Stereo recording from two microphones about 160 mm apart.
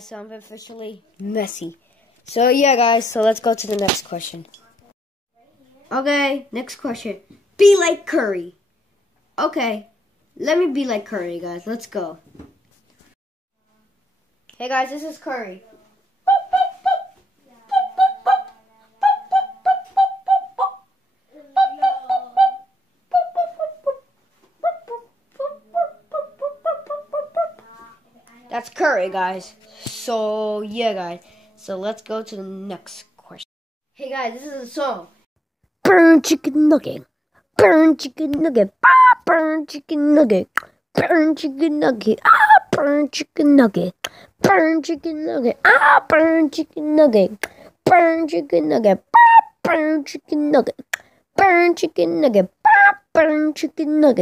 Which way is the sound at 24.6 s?
20° left (ahead or behind).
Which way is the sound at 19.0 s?
Centre (ahead or behind).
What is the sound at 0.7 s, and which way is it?
A woman's voice, 35° left (ahead or behind).